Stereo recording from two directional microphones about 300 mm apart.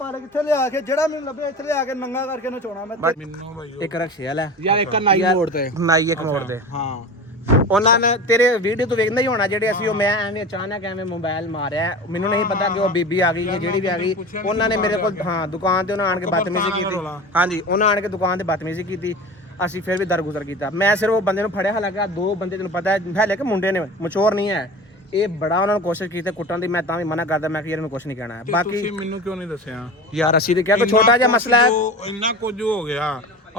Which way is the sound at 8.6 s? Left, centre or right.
Centre.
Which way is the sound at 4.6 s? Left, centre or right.
Centre.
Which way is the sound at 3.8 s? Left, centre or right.
Centre.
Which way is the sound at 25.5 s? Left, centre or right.
Centre.